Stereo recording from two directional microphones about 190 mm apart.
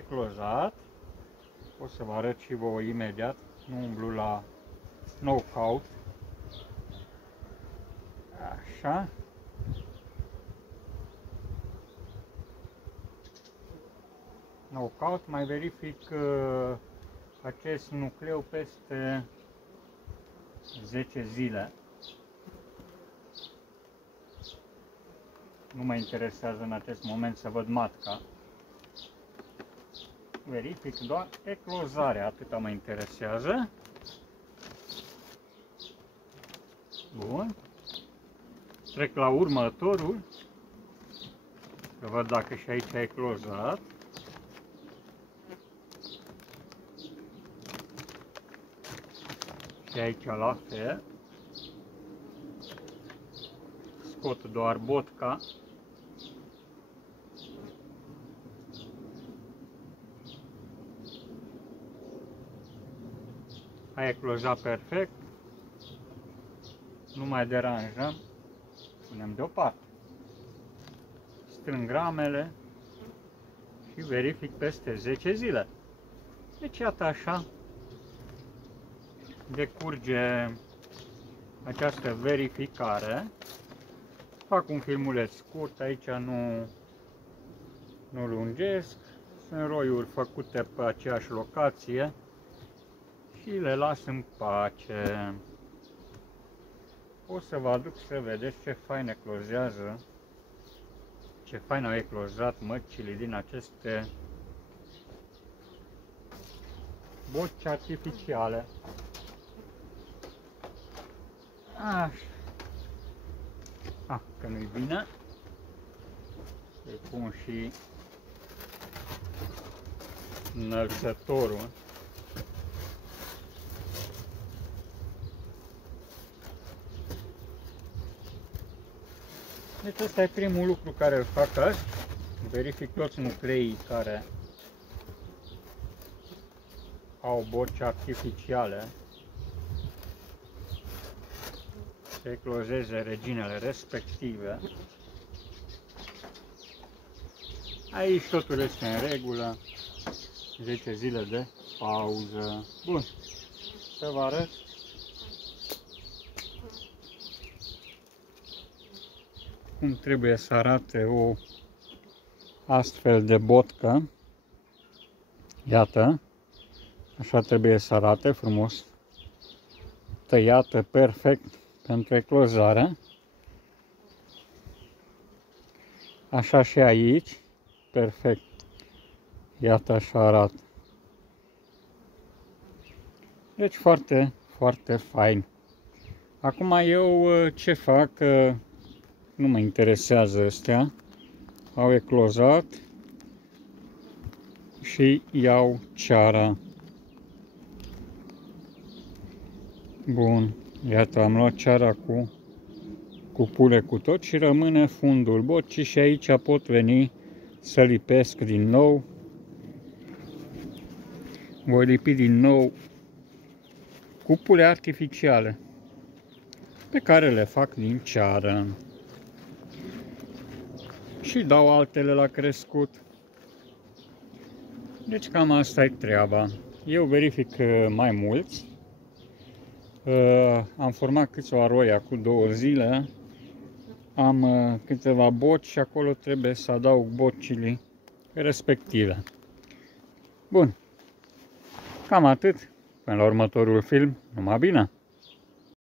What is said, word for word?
clozat. O să vă arăt și vouă imediat, nu umblu la know-how. Așa. Knockout, mai verific uh, acest nucleu peste zece zile. Nu mă interesează în acest moment să văd matca. Verific doar eclozarea, atâta mă interesează. Bun. Trec la următorul. Să văd dacă și aici a eclozat. Și aici la fel. Scot doar botca. A eclozat perfect. Nu mai deranjăm. Punem deoparte. Strâng ramele și verific peste zece zile. Deci iată așa decurge această verificare. Fac un filmuleț scurt, aici nu, nu lungesc. Sunt roiuri făcute pe aceeași locație și le las în pace. O să vă aduc să vedeți ce fain eclozează, ce fain au eclozat măcile din aceste boci artificiale. Așa. Ah, că nu-i bine. Îi pun și înălțătorul. Deci ăsta e primul lucru care îl fac azi. Verific toți nucleii care au boci artificiale. Să eclozeze reginele respective. Aici totul este în regulă. zece zile de pauză. Bun. Să vă arăt. Cum trebuie să arate o astfel de botcă. Iată. Așa trebuie să arate frumos. Tăiată perfect pentru eclozare. Așa și aici. Perfect. Iată așa arată. Deci foarte, foarte fain. Acum eu ce fac? Nu mă interesează astea. Au eclozat și iau ceara. Bun. Iată, am luat ceara cu, cu pule cu tot și rămâne fundul bocii și aici pot veni să lipesc din nou. Voi lipi din nou cu pule artificiale pe care le fac din ceară. Și dau altele la crescut. Deci cam asta e treaba. Eu verific mai mulți. Am format câțiva roi acum două zile. Am câteva boci și acolo trebuie să adaug bocile respective. Bun. Cam atât. Până la următorul film. Numai bine!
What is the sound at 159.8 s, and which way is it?
Speech, 90° left.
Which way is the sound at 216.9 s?
50° left (ahead or behind).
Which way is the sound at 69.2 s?
15° left (ahead or behind).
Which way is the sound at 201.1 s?
40° left (ahead or behind).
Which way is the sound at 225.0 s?
75° left (ahead or behind).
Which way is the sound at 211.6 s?
65° left (ahead or behind).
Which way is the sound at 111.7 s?
10° right (ahead or behind).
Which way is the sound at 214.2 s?
60° left (ahead or behind).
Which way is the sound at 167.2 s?
20° left (ahead or behind).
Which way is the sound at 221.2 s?
70° left (ahead or behind).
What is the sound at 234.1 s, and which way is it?
Speech, 50° left (ahead or behind).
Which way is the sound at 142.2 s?
5° left (ahead or behind).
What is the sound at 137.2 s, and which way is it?
Speech, 10° left (ahead or behind).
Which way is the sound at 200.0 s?
45° left (ahead or behind).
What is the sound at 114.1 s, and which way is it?
Speech, 5° left (ahead or behind).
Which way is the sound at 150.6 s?
5° left (ahead or behind).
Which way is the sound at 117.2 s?
5° right (ahead or behind).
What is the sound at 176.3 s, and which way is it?
Speech, 20° left (ahead or behind).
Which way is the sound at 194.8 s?
40° left (ahead or behind).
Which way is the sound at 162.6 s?
20° left (ahead or behind).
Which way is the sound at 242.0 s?
5° left (ahead or behind).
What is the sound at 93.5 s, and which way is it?
Speech, 5° left (ahead or behind).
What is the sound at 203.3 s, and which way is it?
Speech, 35° left (ahead or behind).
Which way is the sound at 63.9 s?
5° right (ahead or behind).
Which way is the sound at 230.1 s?
40° left (ahead or behind).